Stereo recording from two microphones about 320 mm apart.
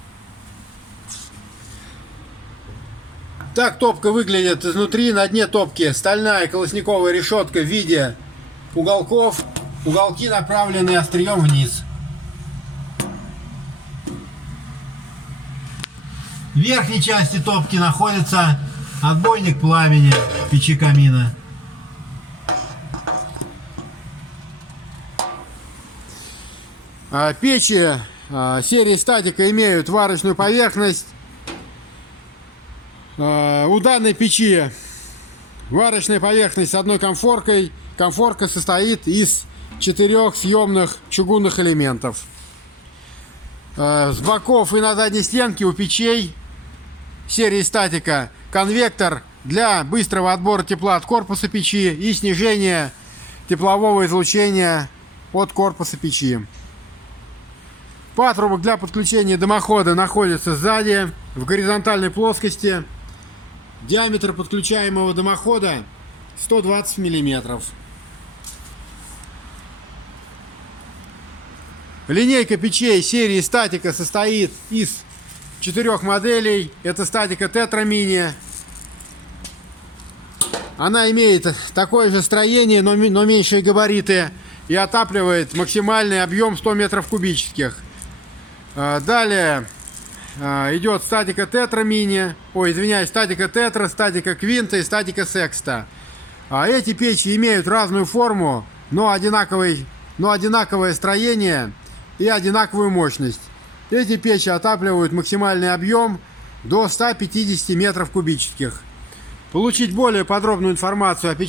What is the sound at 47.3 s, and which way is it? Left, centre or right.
A man's voice, centre.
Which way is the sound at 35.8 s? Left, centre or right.
Left.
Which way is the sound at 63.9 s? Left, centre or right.
Centre.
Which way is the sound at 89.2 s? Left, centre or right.
Centre.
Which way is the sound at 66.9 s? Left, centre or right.
Left.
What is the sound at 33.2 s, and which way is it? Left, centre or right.
Speech, centre.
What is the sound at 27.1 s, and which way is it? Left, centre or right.
Speech, centre.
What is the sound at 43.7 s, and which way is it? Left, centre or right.
Speech, centre.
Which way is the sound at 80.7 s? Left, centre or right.
Centre.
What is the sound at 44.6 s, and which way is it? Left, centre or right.
Speech, centre.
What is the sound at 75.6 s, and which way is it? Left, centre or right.
Speech, centre.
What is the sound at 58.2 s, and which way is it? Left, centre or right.
Speech, centre.